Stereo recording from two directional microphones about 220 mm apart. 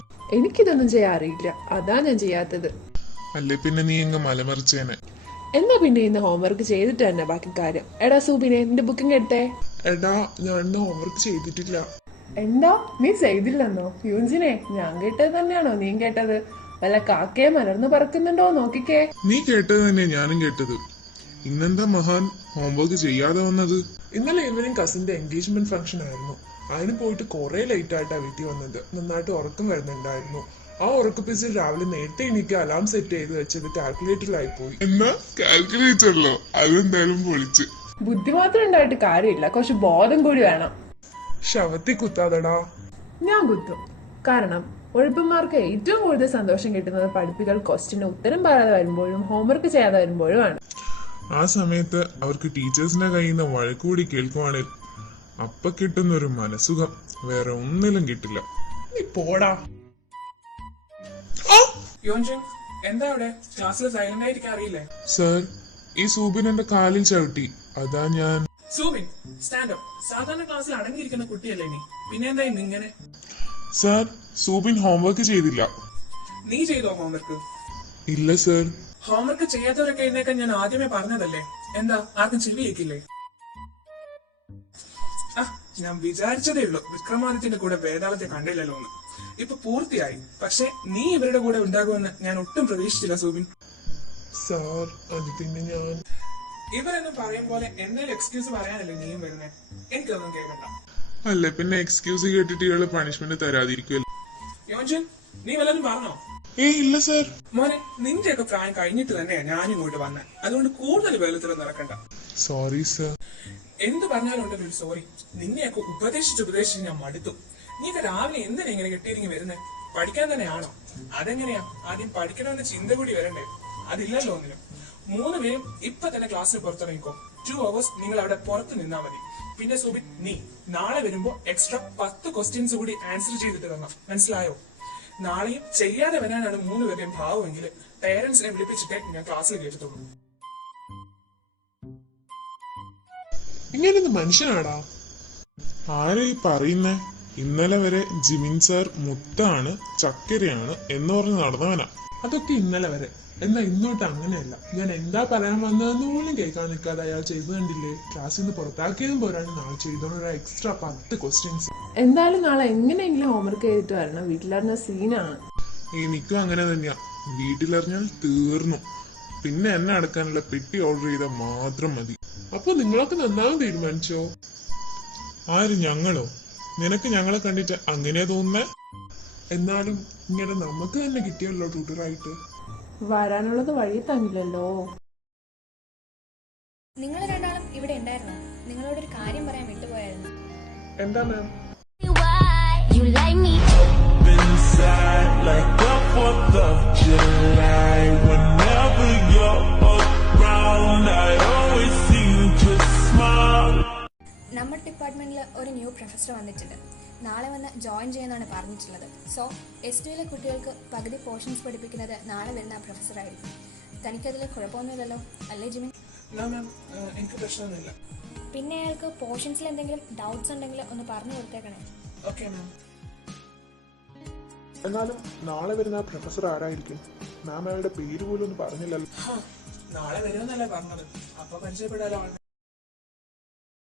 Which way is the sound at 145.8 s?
35° left (ahead or behind).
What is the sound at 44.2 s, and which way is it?
A woman's voice, 45° left (ahead or behind).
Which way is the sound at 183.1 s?
25° left (ahead or behind).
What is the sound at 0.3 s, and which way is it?
A woman's voice, 45° left (ahead or behind).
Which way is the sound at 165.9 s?
50° left (ahead or behind).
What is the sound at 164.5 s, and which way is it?
A woman's voice, 30° left (ahead or behind).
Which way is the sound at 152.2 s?
25° left (ahead or behind).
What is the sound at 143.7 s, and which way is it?
Speech, 50° left (ahead or behind).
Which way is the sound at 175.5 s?
40° left (ahead or behind).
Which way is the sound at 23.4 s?
55° left (ahead or behind).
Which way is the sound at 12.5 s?
40° left (ahead or behind).